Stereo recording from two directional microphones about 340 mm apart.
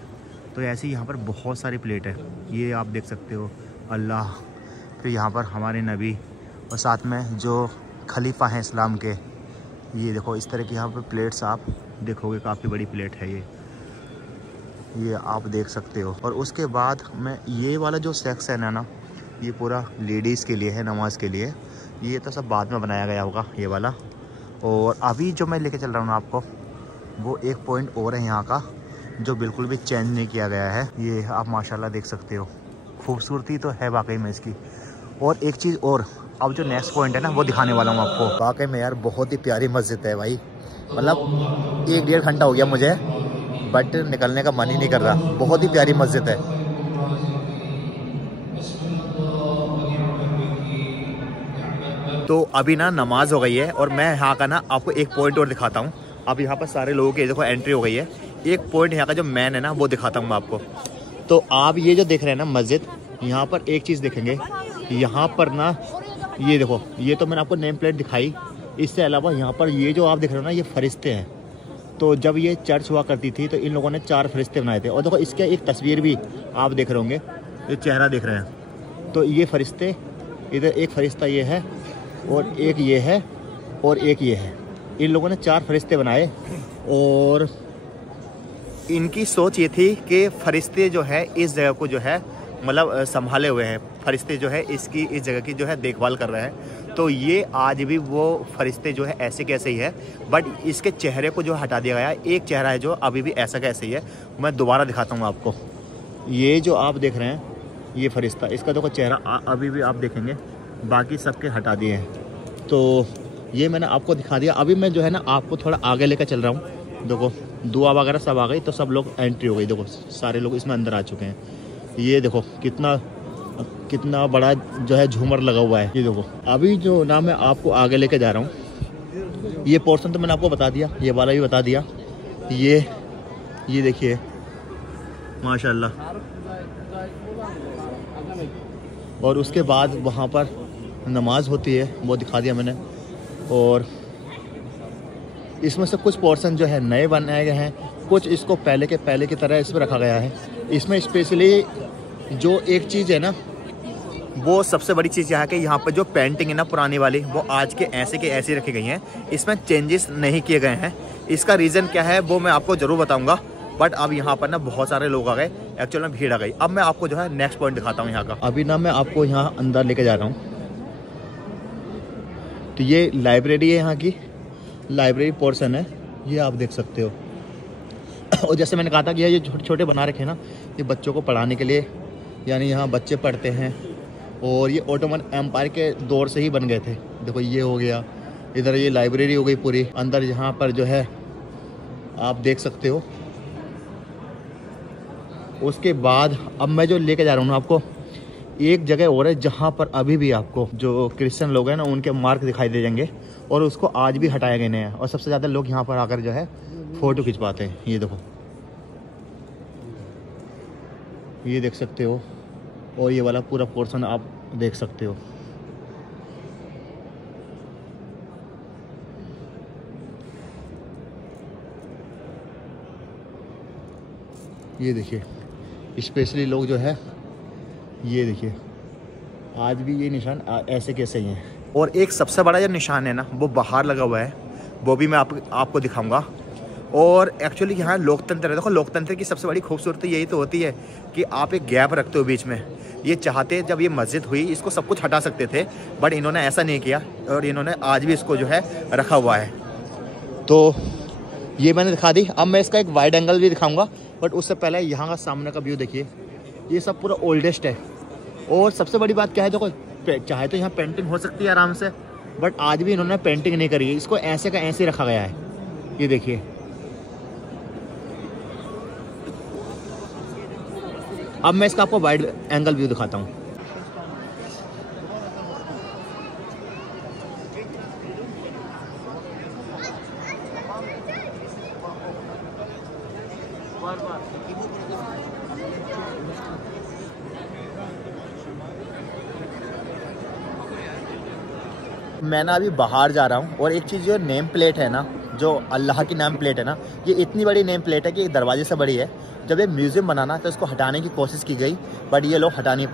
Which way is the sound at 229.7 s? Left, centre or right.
Centre.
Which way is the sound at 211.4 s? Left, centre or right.
Centre.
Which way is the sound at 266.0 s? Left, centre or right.
Left.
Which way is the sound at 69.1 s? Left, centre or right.
Left.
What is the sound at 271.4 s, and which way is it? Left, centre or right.
Speech, centre.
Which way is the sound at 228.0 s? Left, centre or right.
Centre.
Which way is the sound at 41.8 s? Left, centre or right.
Centre.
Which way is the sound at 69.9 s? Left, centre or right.
Centre.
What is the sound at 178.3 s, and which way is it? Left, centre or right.
A man's voice, centre.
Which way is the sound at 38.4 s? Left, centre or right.
Centre.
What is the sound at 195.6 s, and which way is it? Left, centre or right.
A man's voice, centre.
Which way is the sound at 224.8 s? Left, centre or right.
Centre.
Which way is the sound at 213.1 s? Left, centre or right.
Centre.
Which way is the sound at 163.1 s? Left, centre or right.
Centre.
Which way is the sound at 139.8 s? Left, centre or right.
Centre.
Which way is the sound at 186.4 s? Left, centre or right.
Centre.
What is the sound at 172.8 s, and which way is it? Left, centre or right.
A man's voice, centre.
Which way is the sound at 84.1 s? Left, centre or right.
Centre.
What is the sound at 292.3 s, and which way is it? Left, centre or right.
A man's voice, centre.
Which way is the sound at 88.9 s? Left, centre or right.
Centre.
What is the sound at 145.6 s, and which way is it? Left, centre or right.
Speech, centre.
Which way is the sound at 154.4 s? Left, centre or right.
Centre.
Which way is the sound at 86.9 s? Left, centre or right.
Left.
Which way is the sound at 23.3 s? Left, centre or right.
Centre.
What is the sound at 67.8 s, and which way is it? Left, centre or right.
Speech, centre.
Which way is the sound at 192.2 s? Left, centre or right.
Centre.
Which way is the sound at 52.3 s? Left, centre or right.
Centre.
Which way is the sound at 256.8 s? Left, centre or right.
Centre.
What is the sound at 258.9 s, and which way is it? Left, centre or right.
Speech, centre.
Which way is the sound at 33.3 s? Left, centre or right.
Centre.